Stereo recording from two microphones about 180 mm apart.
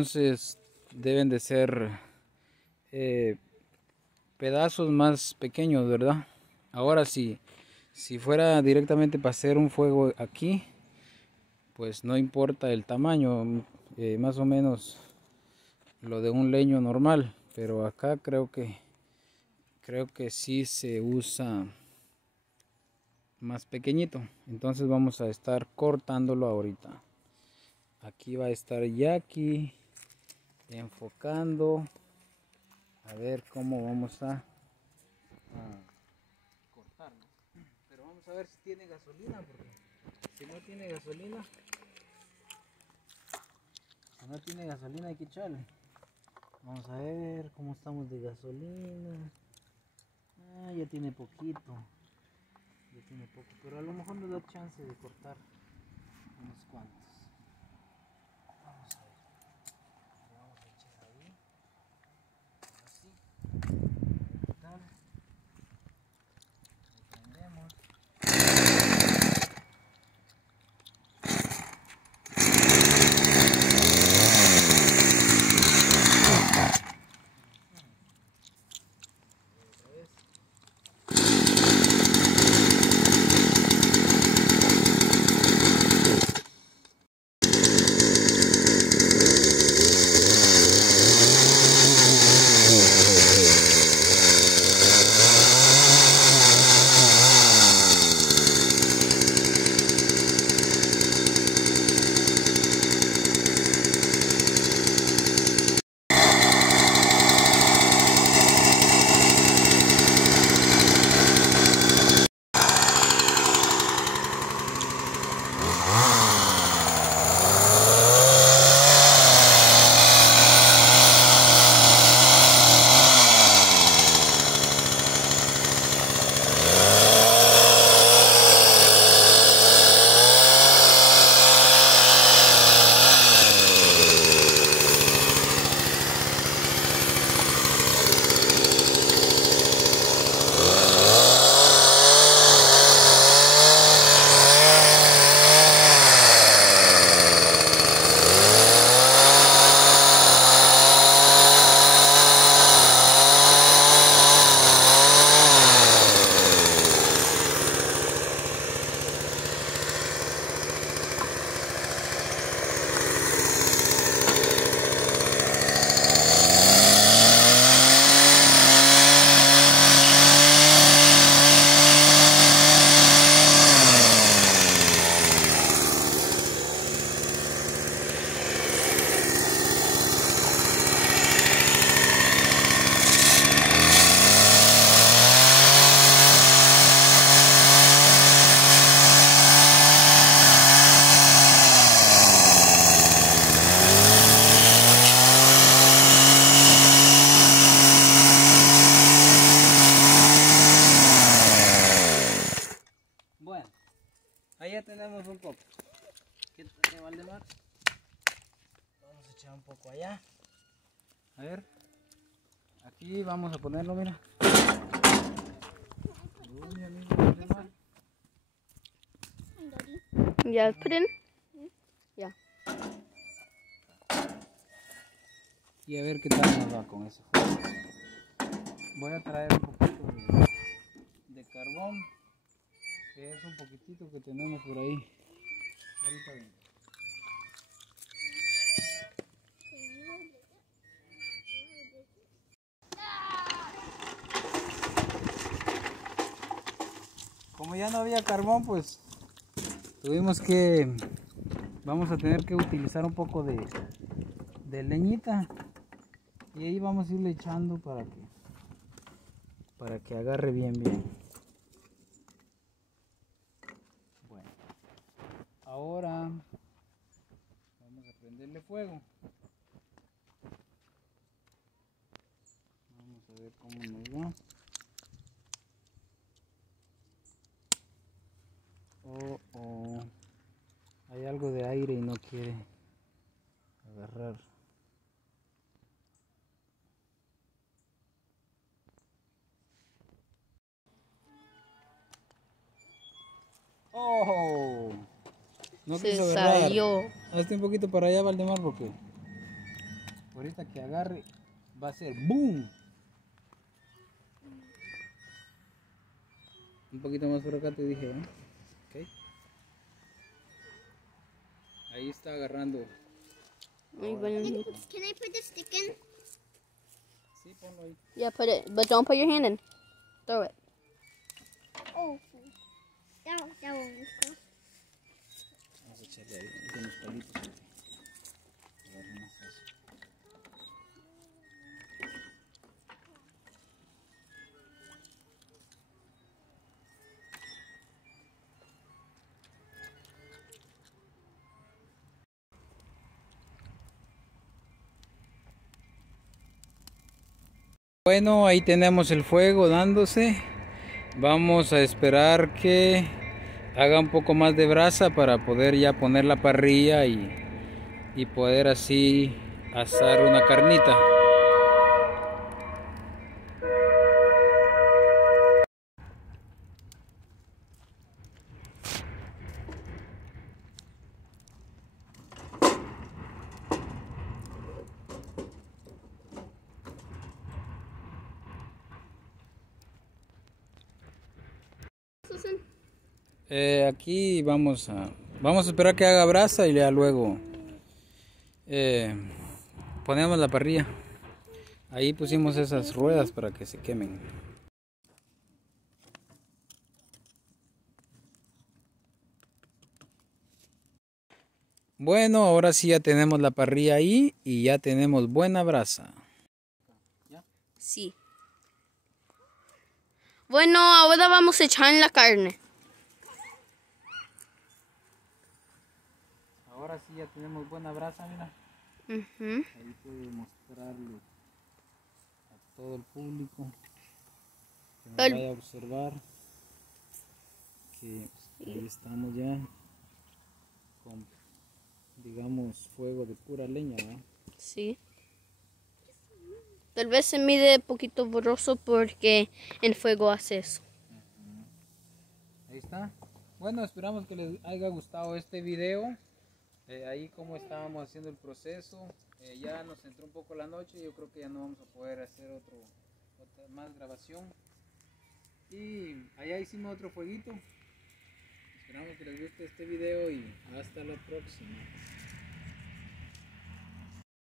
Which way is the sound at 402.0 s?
Centre (ahead or behind).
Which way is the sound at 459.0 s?
65° right (ahead or behind).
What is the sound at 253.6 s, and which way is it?
Speech, centre (ahead or behind).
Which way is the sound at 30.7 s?
10° right (ahead or behind).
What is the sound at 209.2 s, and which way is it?
Speech, centre (ahead or behind).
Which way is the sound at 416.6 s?
15° right (ahead or behind).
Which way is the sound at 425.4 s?
35° right (ahead or behind).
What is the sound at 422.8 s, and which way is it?
Speech, 30° right (ahead or behind).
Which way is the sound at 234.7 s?
40° right (ahead or behind).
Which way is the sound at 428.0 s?
45° right (ahead or behind).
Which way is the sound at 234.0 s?
25° right (ahead or behind).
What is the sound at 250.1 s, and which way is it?
Speech, 20° right (ahead or behind).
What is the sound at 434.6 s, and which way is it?
Speech, 5° right (ahead or behind).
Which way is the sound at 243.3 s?
5° left (ahead or behind).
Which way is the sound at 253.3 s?
15° right (ahead or behind).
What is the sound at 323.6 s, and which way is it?
Speech, 55° left (ahead or behind).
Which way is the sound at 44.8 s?
Centre (ahead or behind).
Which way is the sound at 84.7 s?
10° left (ahead or behind).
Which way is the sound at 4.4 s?
5° left (ahead or behind).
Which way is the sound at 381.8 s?
60° left (ahead or behind).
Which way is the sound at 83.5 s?
25° left (ahead or behind).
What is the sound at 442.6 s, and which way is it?
Speech, 20° right (ahead or behind).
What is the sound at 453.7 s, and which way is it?
Speech, 5° left (ahead or behind).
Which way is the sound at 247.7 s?
10° right (ahead or behind).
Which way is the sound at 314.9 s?
60° left (ahead or behind).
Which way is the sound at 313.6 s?
Centre (ahead or behind).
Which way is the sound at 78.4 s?
5° right (ahead or behind).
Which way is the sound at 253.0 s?
Centre (ahead or behind).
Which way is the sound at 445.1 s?
5° right (ahead or behind).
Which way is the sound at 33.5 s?
15° right (ahead or behind).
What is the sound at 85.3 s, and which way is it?
Chainsaw, 25° left (ahead or behind).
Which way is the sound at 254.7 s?
15° right (ahead or behind).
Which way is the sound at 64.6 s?
5° left (ahead or behind).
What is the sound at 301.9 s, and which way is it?
Speech, 30° right (ahead or behind).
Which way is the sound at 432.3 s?
45° right (ahead or behind).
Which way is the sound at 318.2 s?
20° left (ahead or behind).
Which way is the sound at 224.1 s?
Centre (ahead or behind).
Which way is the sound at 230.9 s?
5° left (ahead or behind).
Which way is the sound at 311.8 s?
65° left (ahead or behind).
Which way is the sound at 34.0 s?
Centre (ahead or behind).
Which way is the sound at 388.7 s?
5° left (ahead or behind).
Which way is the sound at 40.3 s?
5° right (ahead or behind).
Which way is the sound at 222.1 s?
20° left (ahead or behind).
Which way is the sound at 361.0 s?
40° right (ahead or behind).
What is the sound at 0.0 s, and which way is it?
Speech, centre (ahead or behind).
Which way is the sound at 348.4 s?
Centre (ahead or behind).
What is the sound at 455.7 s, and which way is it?
Speech, 10° right (ahead or behind).